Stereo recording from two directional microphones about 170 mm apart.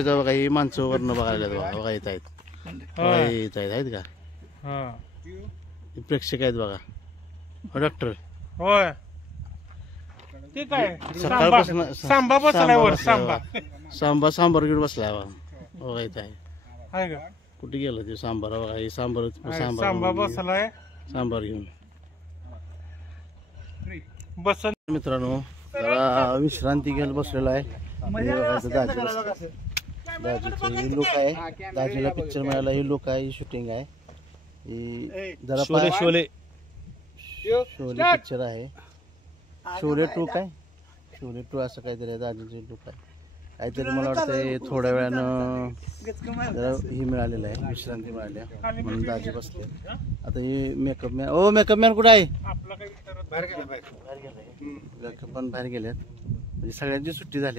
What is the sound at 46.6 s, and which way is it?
Speech, 20° right (ahead or behind).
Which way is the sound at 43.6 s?
15° right (ahead or behind).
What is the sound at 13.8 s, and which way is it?
Speech, 25° left (ahead or behind).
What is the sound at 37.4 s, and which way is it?
Speech, 20° left (ahead or behind).